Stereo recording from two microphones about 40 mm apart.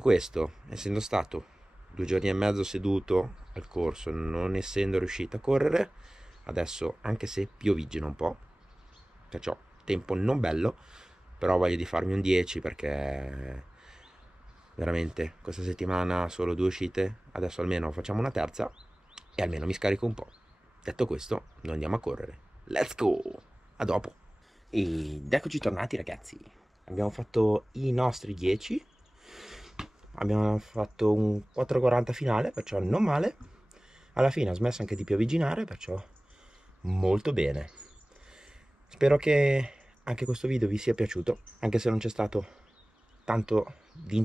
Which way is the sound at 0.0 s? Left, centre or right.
Centre.